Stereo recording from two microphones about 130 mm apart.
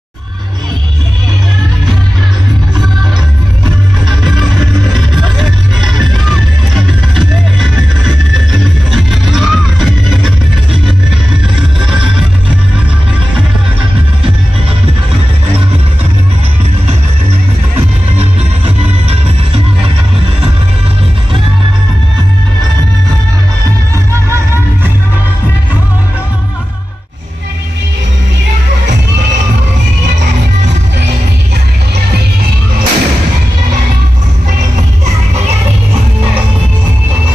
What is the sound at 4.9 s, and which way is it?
Music, 35° right (ahead or behind).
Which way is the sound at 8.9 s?
Centre (ahead or behind).